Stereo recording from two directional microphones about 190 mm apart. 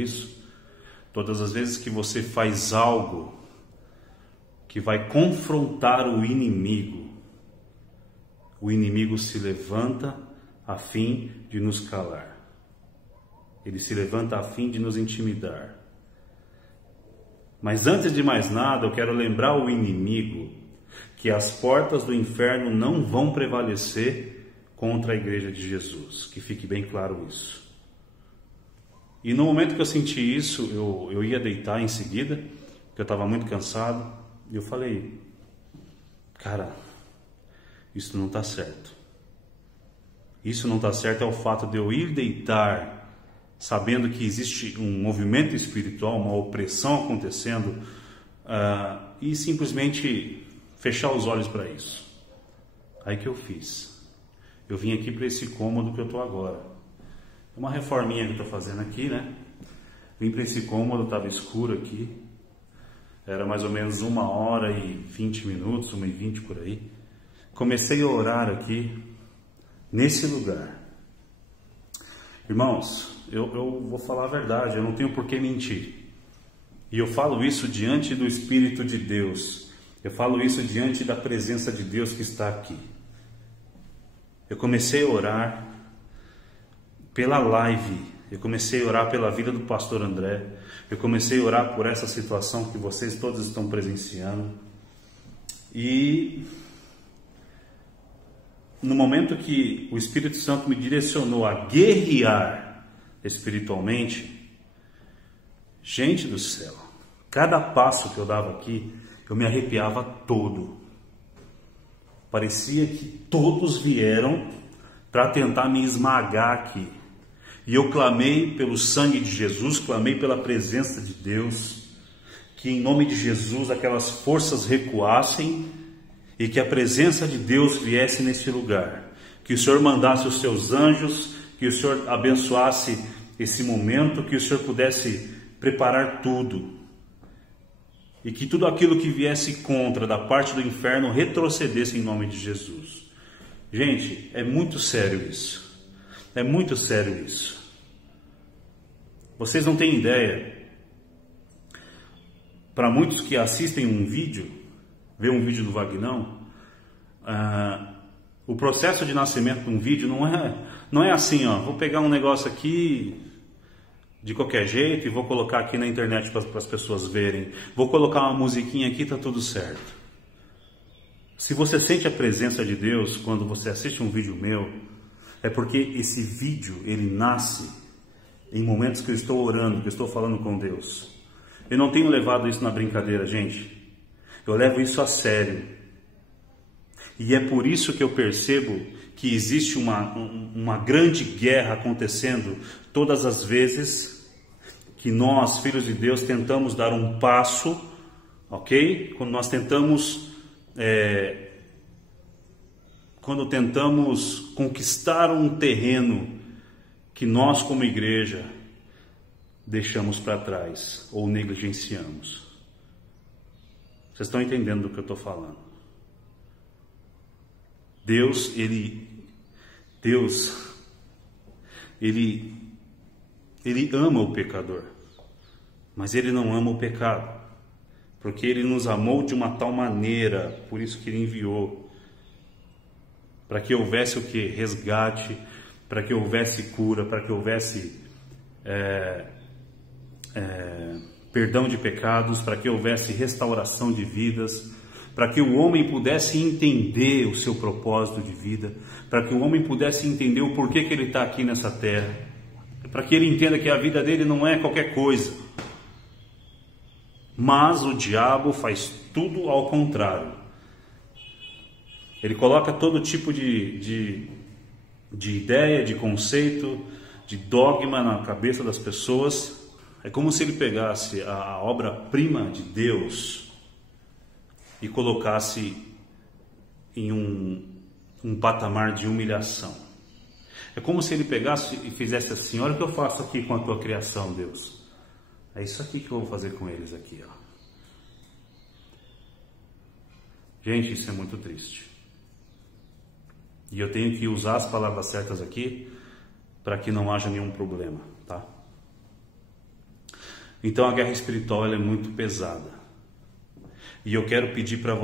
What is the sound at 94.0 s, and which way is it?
A man's voice, 10° right (ahead or behind).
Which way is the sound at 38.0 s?
Centre (ahead or behind).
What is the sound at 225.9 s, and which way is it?
A man's voice, centre (ahead or behind).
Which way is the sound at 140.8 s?
5° right (ahead or behind).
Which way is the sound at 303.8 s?
Centre (ahead or behind).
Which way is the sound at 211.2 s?
10° left (ahead or behind).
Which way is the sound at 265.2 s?
10° right (ahead or behind).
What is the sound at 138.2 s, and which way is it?
A man's voice, 5° left (ahead or behind).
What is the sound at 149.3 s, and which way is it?
A man's voice, 10° left (ahead or behind).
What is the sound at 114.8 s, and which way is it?
A man's voice, 10° left (ahead or behind).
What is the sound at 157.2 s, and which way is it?
A man's voice, 10° left (ahead or behind).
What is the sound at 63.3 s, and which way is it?
A man's voice, 5° left (ahead or behind).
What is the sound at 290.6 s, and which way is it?
A man's voice, 10° left (ahead or behind).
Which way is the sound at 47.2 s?
Centre (ahead or behind).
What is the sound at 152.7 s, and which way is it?
A man's voice, 10° left (ahead or behind).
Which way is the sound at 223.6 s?
Centre (ahead or behind).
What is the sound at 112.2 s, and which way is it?
A man's voice, 10° left (ahead or behind).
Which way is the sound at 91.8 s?
15° right (ahead or behind).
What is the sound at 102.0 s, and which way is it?
A man's voice, 5° left (ahead or behind).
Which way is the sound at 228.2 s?
Centre (ahead or behind).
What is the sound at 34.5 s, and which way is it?
A man's voice, 10° right (ahead or behind).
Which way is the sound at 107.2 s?
15° left (ahead or behind).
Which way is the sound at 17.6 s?
10° left (ahead or behind).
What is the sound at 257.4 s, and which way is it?
A man's voice, 10° left (ahead or behind).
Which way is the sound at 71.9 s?
15° left (ahead or behind).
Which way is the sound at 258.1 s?
Centre (ahead or behind).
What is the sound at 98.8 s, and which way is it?
A man's voice, 10° right (ahead or behind).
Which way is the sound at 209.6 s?
10° left (ahead or behind).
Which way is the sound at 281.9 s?
10° left (ahead or behind).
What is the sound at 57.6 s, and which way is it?
A man's voice, centre (ahead or behind).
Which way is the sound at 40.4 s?
Centre (ahead or behind).